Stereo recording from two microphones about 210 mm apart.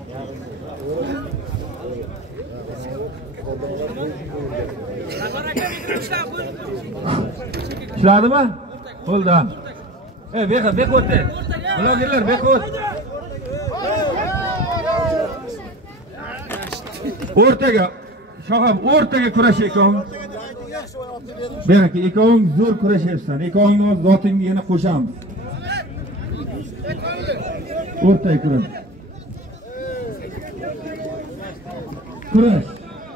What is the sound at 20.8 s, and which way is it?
Speech, 20° left (ahead or behind).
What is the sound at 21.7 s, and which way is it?
A man's voice, 50° right (ahead or behind).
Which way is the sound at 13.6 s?
15° left (ahead or behind).